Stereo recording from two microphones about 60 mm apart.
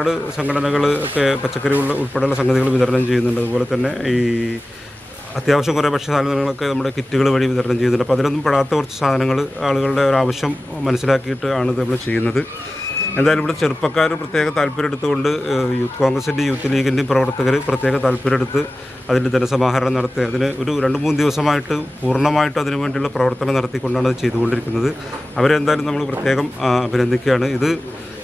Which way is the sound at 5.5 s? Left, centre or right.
Centre.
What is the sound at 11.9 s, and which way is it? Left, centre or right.
Speech, left.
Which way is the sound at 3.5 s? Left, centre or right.
Centre.